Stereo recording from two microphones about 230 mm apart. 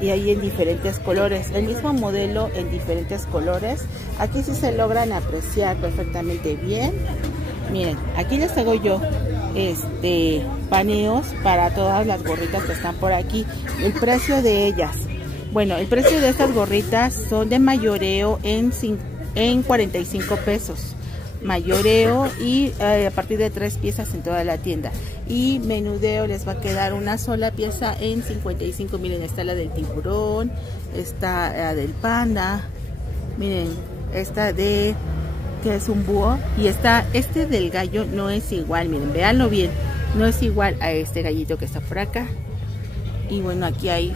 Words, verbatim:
Y hay en diferentes colores, el mismo modelo en diferentes colores. Aquí sí se logran apreciar perfectamente bien. Miren, aquí les hago yo este paneos para todas las gorritas que están por aquí. El precio de ellas, bueno, el precio de estas gorritas son de mayoreo en, en cuarenta y cinco pesos. Mayoreo y eh, a partir de tres piezas en toda la tienda, y menudeo les va a quedar una sola pieza en cincuenta y cinco. Miren, está la del tiburón, está la del panda, miren, esta de que es un búho, y está este del gallo. No es igual, miren, véanlo bien, no es igual a este gallito que está por acá. Y bueno, aquí hay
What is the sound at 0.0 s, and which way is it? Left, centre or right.
Speech, centre.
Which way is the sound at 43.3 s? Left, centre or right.
Centre.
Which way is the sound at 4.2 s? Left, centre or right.
Centre.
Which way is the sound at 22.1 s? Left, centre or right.
Centre.